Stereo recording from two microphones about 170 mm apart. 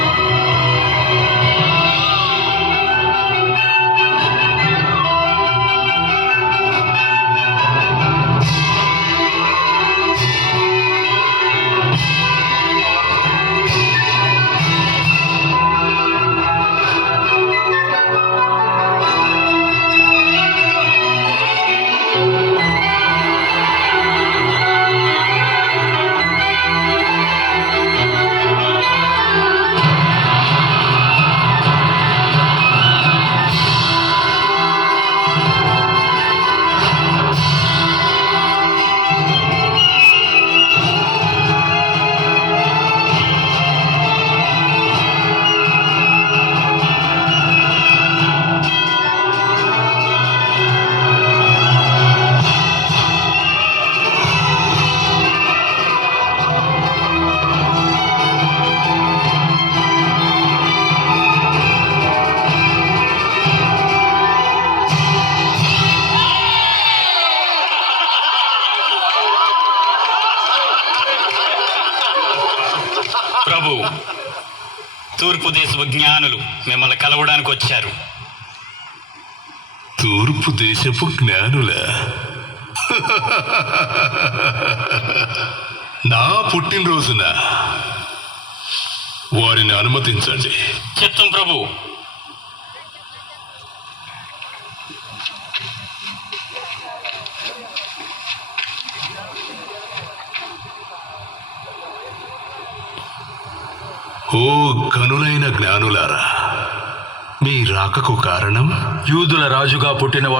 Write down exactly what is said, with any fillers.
ప్రభు, తూర్పు దేశ జ్ఞానులు మిమ్మల్ని కలవడానికి వచ్చారు. తూర్పు దేశపు జ్ఞానులా? నా పుట్టినరోజున వారిని అనుమతించండి. చిత్తం ప్రభు. ఓ కనులైన జ్ఞానులారా, మీ రాకకు కారణం? యూదుల రాజుగా పుట్టిన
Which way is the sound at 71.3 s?
50° right (ahead or behind).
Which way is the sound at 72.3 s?
20° right (ahead or behind).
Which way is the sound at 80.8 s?
20° right (ahead or behind).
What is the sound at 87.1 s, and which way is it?
Speech, 25° right (ahead or behind).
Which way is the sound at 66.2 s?
50° right (ahead or behind).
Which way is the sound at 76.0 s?
25° right (ahead or behind).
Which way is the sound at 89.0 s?
25° right (ahead or behind).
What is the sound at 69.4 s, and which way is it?
Snicker, 20° right (ahead or behind).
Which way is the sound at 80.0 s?
50° right (ahead or behind).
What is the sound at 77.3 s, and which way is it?
A man's voice, 50° right (ahead or behind).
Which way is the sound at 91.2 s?
25° right (ahead or behind).